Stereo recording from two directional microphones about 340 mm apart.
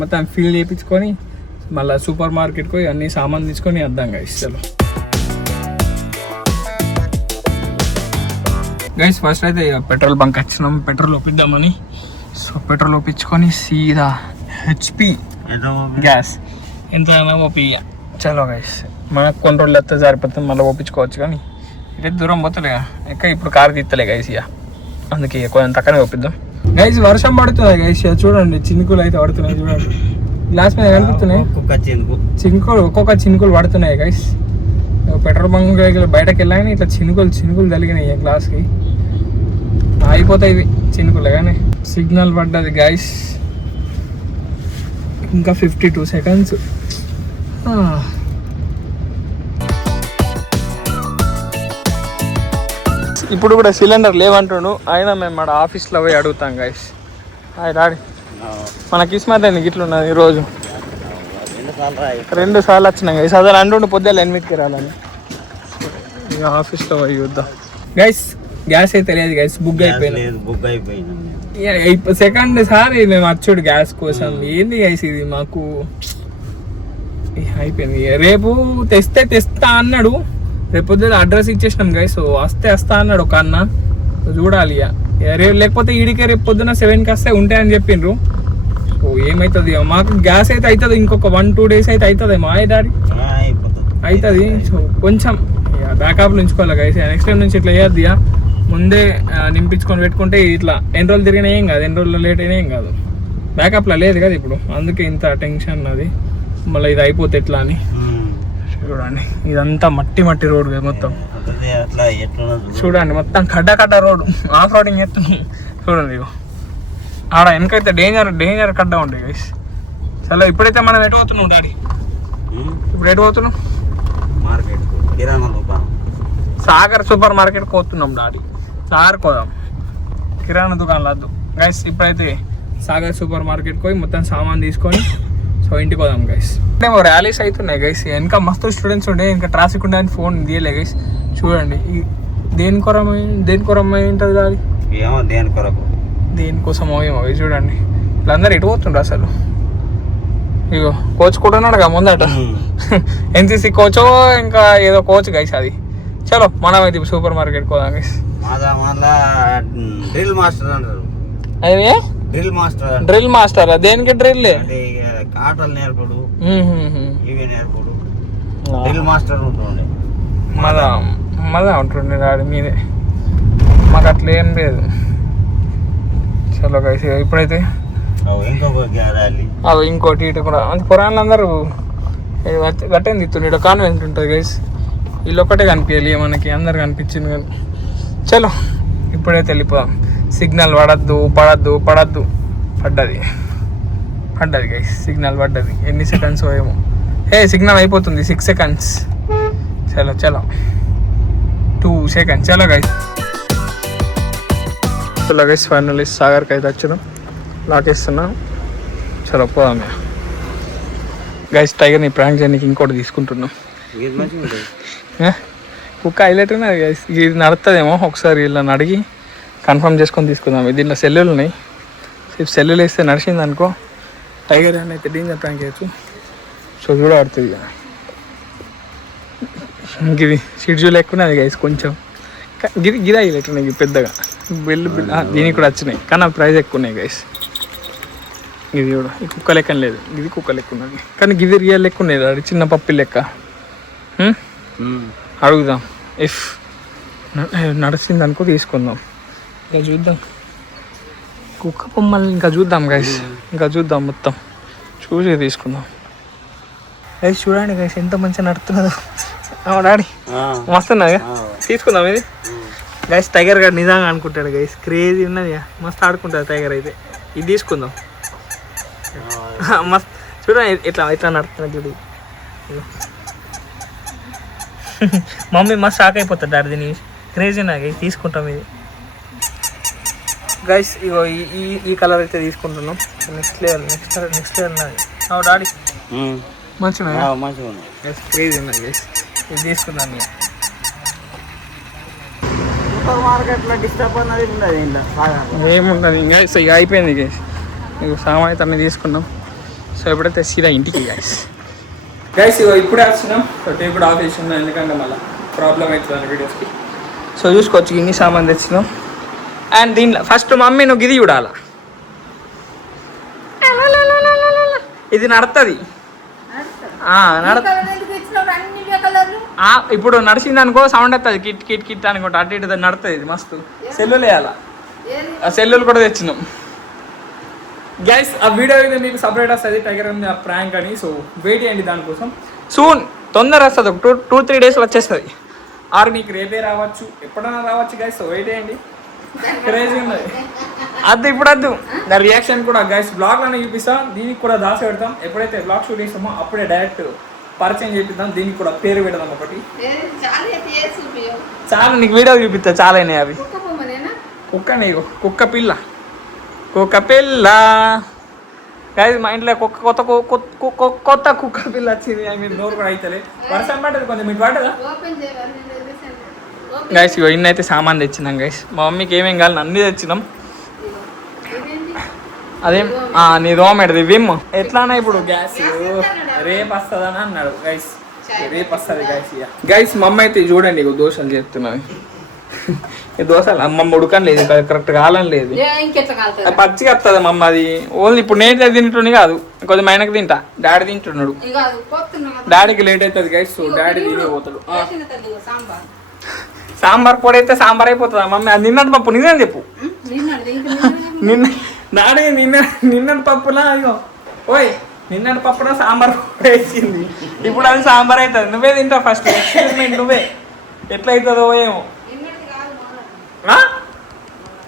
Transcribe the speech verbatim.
మొత్తం ఫీల్ చేయించుకొని మళ్ళీ సూపర్ మార్కెట్కి పోయి అన్ని సామాన్ తీసుకొని వద్దాం గైస్. చలో గైస్, ఫస్ట్ అయితే పెట్రోల్ బంక్ వచ్చినాం పెట్రోల్ ఒప్పిద్దామని. సో పెట్రోల్ ఒప్పించుకొని సీదా హెచ్పి గ్యాస్ ఎంత ఒప్పియ. చలో గైస్, మనకు కొన్ని రోజులు వస్తే సరిపోతుంది, మళ్ళీ ఒప్పించుకోవచ్చు. కానీ ఇదే దూరం పోతలే ఇంకా, ఇప్పుడు కారు తీస్తలే గైస్ ఇక, అందుకే కొంచెం తక్కువనే ఒప్పిద్దాం గైస్. వర్షం పడుతుంది గైస్, చూడండి చినుకులు అయితే పడుతున్నాయి చూడండి, గ్లాస్ మీద కనిపిస్తున్నాయి చినుకులు, ఒక్కొక్క చినుకులు పడుతున్నాయి గైస్. పెట్రోల్ బంక్ బయటకు వెళ్ళాగానే ఇట్లా చినుకులు చినుకులు తగిలినాయి గ్లాస్కి, అయిపోతాయి ఇవి చినుకులే. కానీ సిగ్నల్ పడ్డది గైస్, ఇంకా ఫిఫ్టీ టూ సెకండ్స్. ఇప్పుడు కూడా సిలిండర్ లేవంటున్నాడు, అయినా మేము మన ఆఫీస్లో పోయి అడుగుతాం గైస్. హాయ్ డాడీ, మన కిస్మత్ అయింది గిట్లున్నది ఈరోజు, రెండు సార్లు వచ్చినాం గైస్. అదే అంటుండు పొద్దున్న ఎనిమిదికి రాలని, ఇక ఆఫీస్లో పోయి చూద్దాం గైస్. గ్యాస్ అయితే లేదు గైస్, బుక్ అయిపోయింది. బుక్ అయిపోయింది సెకండ్ సారి మేము వచ్చాడు గ్యాస్ కోసం. ఏంది గైస్ ఇది మాకు అయిపోయింది. రేపు తెస్తే తెస్తా అన్నాడు, రేపు పొద్దున్న అడ్రస్ ఇచ్చేసినాం గైస్. సో వస్తే వస్తా అన్నాడు ఒక అన్న, చూడాలి ఇక రేపు, లేకపోతే ఈడికే రేపు పొద్దున్న సెవెన్కి వస్తే ఉంటాయని చెప్పిండ్రు. సో ఏమవుతుంది మాకు గ్యాస్ అయితే అవుతుంది, ఇంకొక వన్ టూ డేస్ అయితే అవుతుంది మా దారి అవుతుంది. సో కొంచెం బ్యాకప్లు ఉంచుకోవాలి గైస్, నెక్స్ట్ టైం నుంచి ఇట్లా చేయద్దు, ముందే నింపించుకొని పెట్టుకుంటే ఇట్లా ఎన్ని రోజులు తిరిగినా ఏం కాదు, ఎన్ని రోజులు లేట్ అయినా ఏం కాదు. బ్యాకప్లో లేదు కదా ఇప్పుడు, అందుకే ఇంత టెన్షన్ అది. మళ్ళీ ఇది అయిపోతే ఎట్లా అని చూడండి, ఇదంతా మట్టి మట్టి రోడ్ మొత్తం చూడండి, మొత్తం కడ్డ కడ్డ రోడ్, ఆఫ్ రోడింగ్ చేస్తున్నాం చూడండి. ఇగో ఆడ వెనకైతే డేంజర్ డేంజర్ కడ్డ ఉండే గైస్. సరే ఇప్పుడైతే మనం ఎటు పోతున్నాం డాడీ? ఇప్పుడు ఎటు పోతున్నాం? సాగర్ సూపర్ మార్కెట్కి పోతున్నాం డాడీ. సాగర్ పోదాం, కిరాణా దుకాణం వద్దు గైస్. ఇప్పుడైతే సాగర్ సూపర్ మార్కెట్కి పోయి మొత్తం సామాన్ తీసుకొని సో ఇంటికి పోదాం గైస్. మేము ర్యాలీస్ అవుతున్నాయి గైస్, వెనక మస్తు స్టూడెంట్స్ ఉండే, ఇంకా ట్రాఫిక్ ఉండే అని ఫోన్ తీయలే గైస్. చూడండి దేని కొరమై దేని కొరమై ఉంటుంది డాడీ, దేని కొరకు దేనికోసమో ఏమో చూడండి. వీళ్ళందరూ ఎటు పోతుండ్రు అసలు? ఇగో కోచ్ కూడా ఉన్నాడు ముందట, ఎన్సీసీ కోచో ఇంకా ఏదో కోచ్ గైస్ అది. చలో మనం అయితే సూపర్ మార్కెట్ పోదాం గైస్. డ్రిల్ మాస్టర్ అంటారు, అదే డ్రిల్ మాస్టర్. డ్రిల్ మాస్టర్ దేనికి? డ్రిల్ ఆటలు నేర్పడు, ఇవి నేర్పడు, డ్రిల్ మాస్టర్ ఉంటుండే. మదా మదా ఉంటుండే డాడీ మీదే, మాకు అట్లా ఏం లేదు. చలో గైస్, ఇప్పుడైతే అవి ఇంకోటి ఇటు కూడా అంత పురాణాలు అందరూ గట్టేంది ఇస్తుండే కాన్వెంట్ ఉంటుంది గైస్. వీళ్ళు ఒక్కటే కనిపించాలి మనకి, అందరు కనిపించింది కానీ. చలో ఇప్పుడైతే వెళ్ళిపోదాం. సిగ్నల్ పడద్దు పడద్దు పడద్దు పడ్డది పడ్డది గైస్, సిగ్నల్ పడ్డది. ఎన్ని సెకండ్స్ ఏమో, ఏ సిగ్నల్ అయిపోతుంది, సిక్స్ సెకండ్స్. చలో చలో టూ సెకండ్స్. చలో గైస్, చలో గైస్ ఫైనల్లీ సాగర్కి అయితే వచ్చినాం, లాకేస్తున్నా. చలో పోదాం గైస్. టైగర్ని ప్రాంక్ చేయడానికి ఇంకోటి తీసుకుంటున్నాం. కుక్క హైలైట్ ఉన్నది గైస్, ఇది నడుతుందేమో ఒకసారి వీళ్ళని అడిగి కన్ఫర్మ్ చేసుకొని తీసుకుందాం. దీంట్లో సెల్లులు ఉన్నాయి, సెల్లులు వేస్తే నడిచింది అనుకో టైగర్ అనేది డేంజర్ ప్రాంక్ చేయొచ్చు. సో కూడా ఆడుతుంది కదా. ఇది షెడ్యూల్ ఎక్కువనే గైస్ కొంచెం గిరి గిరాయి ఎక్కువ పెద్దగా బిల్లు బిల్ దీనికి కూడా వచ్చినాయి కానీ ఆ ప్రైస్ ఎక్కువ ఉన్నాయి గైస్. ఇది కూడా ఈ కుక్క లెక్క లేదు, ఇది కుక్క లెక్క ఉన్నది కానీ గిది రియల్ లెక్క ఉన్నాయి. అది చిన్న పప్పి లెక్క. అడుగుదాం, ఇఫ్ నడిచింది అనుకో తీసుకుందాం. ఇంకా చూద్దాం కుక్క బొమ్మలు ఇంకా చూద్దాం గైస్, ఇంకా చూద్దాం మొత్తం చూసి తీసుకుందాం గైస్. చూడండి గైస్ ఎంత మంచిగా నడుతున్నదో. డాడీ మస్తున్నది తీసుకుందాం ఇది గైస్. టైగర్ గారు నిజంగా అనుకుంటాడు గైస్, క్రేజీ ఉన్నది, మస్తు ఆడుకుంటాడు టైగర్ అయితే. ఇది తీసుకుందాం మస్త్. చూడండి ఎట్లా ఎట్లా నడుతున్నది చూడు. మమ్మీ మస్తు షాక్ అయిపోతాడు డాడీ, దీన్ని క్రేజీ నా గైస్. తీసుకుంటాం ఇది గైస్. ఇగో ఈ ఈ కలర్ అయితే తీసుకుంటున్నాం. Next level next next level ఉన్నది. అవు డాడీ మంచిగా మంచిగా గైస్, క్రేజీ ఉన్నది గైస్. ఇది తీసుకుందాం. ఇక సూపర్ మార్కెట్లో డిస్టర్బ్ అన్నది ఉన్నది, ఇలా ఏముంటుంది ఇంకా. ఇక అయిపోయింది గైస్, ఇక సామాన్ అయితే అన్నీ తీసుకున్నాం. సో ఎప్పుడైతే సీదా ఇంటికి గైస్. గైస్ ఇగో ఇప్పుడే వచ్చినాం. సో టేప్ కూడా ఆఫ్ చేసి ఉన్నాం ఎందుకంటే మళ్ళీ ప్రాబ్లం అవుతుంది వీడియోస్కి. సో చూసుకోవచ్చు ఇన్ని సామాన్ తెచ్చినాం. అండ్ దీంట్లో ఫస్ట్ మమ్మీ నువ్వు గిది చూడాలా, ఇది నడుతుంది. ఇప్పుడు నడిచింది అనుకో సౌండ్ వస్తుంది, కిట్ కిట్ కిట్ అనుకుంటా అటు ఇటు నడుతుంది. ఇది మస్తు సెల్లులు వేయాలా, ఆ సెల్లులు కూడా తెచ్చినాం గైస్. ఆ వీడియో అయితే మీకు సపరేట్ వస్తుంది టైగర్ ప్రాంక్ అని. సో వెయిట్ చేయండి దానికోసం. సూన్ తొందర వస్తుంది, ఒక టూ టూ త్రీ డేస్లో వచ్చేస్తుంది. ఆరు మీకు రేపే రావచ్చు, ఎప్పుడైనా రావచ్చు గైస్. సో వెయిట్ చేయండి, క్రేజీ ఉన్నది. అద్దు ఇప్పుడు వద్దు, నా రియాక్షన్ కూడా గైస్ బ్లాగ్లోనే చూపిస్తాం. దీనికి కూడా దాసి పెడతాం. ఎప్పుడైతే బ్లాగ్ షూట్ చేస్తామో అప్పుడే డైరెక్ట్ పరిచయం చేపిద్దాం. దీనికి కూడా పేరు పెడదాం ఒకటి. చాలా నీకు వీడియో చూపిస్తా, చాలా అయినాయి అవి. కుక్క నీకు కుక్క పిల్ల, కుక్క పిల్ల గైస్. మా ఇంట్లో కుక్క కొత్త కొత్త కుక్క పిల్ల వచ్చింది. మీరు నోరు కూడా అవుతుంది. వర్షం పడ్డది కొంచెం, మీకు పడ్డదా గైస్? ఇగో ఇన్ని అయితే సామాన్ తెచ్చినాం గైస్. మా మమ్మీకి ఏమేం కావాలి అన్నీ తెచ్చినాం. అదేం నీ దోమెడది విమ్ ఎట్లానా ఇప్పుడు గ్యాస్ రేపు వస్తుందని అన్నాడు గైస్. రేపు వస్తుంది గైస్. ఇక గైస్ మా అమ్మ అయితే చూడండి ఇక దోశలు చేస్తున్నాను. ఈ దోశలు అమ్మ ఉడకని లేదు, కరెక్ట్ కాలని లేదు, పచ్చిగా వస్తుంది మా అమ్మ. అది ఓన్లీ ఇప్పుడు నేను తింటుండే కాదు, కొంచెం ఆయనకు తింటా. డాడీ తింటున్నాడు, డాడీకి లేట్ అవుతుంది గైస్. సో డాడీ తిని పోతాడు. సాంబార్ పొడి అయితే సాంబార్ అయిపోతుంది మమ్మీ. అది నిన్నటి పప్పు నిజం చెప్పు. నిన్న డాడీ నిన్న నిన్నటి పప్పులా అయ్యో ఓయ్ నిన్నటి పప్పులో సాంబార్ వేసింది, ఇప్పుడు అది సాంబార్ అవుతుంది. నువ్వే తింటావు ఫస్ట్ ఎక్స్పెరిమెంట్, నువ్వే ఎట్లా అవుతుందో ఏమో.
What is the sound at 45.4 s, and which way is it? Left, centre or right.
Speech, centre.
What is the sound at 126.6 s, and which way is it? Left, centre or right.
A man's voice, centre.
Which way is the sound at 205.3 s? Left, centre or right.
Centre.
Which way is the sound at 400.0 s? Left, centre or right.
Centre.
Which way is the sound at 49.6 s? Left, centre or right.
Centre.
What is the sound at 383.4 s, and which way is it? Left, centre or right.
Speech, centre.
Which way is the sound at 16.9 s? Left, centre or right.
Centre.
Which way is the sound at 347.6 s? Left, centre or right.
Centre.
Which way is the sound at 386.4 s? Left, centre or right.
Centre.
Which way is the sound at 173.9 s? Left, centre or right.
Centre.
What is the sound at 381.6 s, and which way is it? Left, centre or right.
Speech, centre.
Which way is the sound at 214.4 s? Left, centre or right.
Centre.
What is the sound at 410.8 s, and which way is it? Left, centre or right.
A man's voice, centre.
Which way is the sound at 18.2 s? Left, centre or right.
Centre.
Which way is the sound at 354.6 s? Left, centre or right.
Centre.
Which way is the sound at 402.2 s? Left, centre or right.
Centre.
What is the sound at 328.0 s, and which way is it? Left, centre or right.
A man's voice, right.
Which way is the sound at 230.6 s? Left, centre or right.
Centre.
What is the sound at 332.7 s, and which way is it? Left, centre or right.
Speech, centre.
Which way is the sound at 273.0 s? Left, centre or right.
Centre.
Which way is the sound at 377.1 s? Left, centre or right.
Centre.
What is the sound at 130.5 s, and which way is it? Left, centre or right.
A man's voice, centre.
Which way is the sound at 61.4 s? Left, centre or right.
Right.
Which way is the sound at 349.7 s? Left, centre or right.
Centre.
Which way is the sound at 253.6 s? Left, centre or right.
Centre.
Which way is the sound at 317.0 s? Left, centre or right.
Centre.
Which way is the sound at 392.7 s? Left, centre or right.
Right.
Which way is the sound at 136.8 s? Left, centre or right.
Centre.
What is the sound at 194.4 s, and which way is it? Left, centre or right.
Speech, centre.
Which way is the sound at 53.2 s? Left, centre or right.
Centre.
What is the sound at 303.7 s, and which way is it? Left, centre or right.
Speech, centre.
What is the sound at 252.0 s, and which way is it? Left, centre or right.
A man's voice, centre.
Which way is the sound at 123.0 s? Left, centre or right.
Centre.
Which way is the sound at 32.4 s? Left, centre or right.
Centre.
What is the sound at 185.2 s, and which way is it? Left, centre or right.
Speech, centre.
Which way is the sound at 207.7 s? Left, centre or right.
Centre.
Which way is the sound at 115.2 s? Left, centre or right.
Centre.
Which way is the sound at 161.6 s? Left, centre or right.
Centre.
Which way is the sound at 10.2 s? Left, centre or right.
Centre.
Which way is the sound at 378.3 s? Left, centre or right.
Left.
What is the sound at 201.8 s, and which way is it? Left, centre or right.
Speech, centre.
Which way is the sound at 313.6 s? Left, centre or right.
Centre.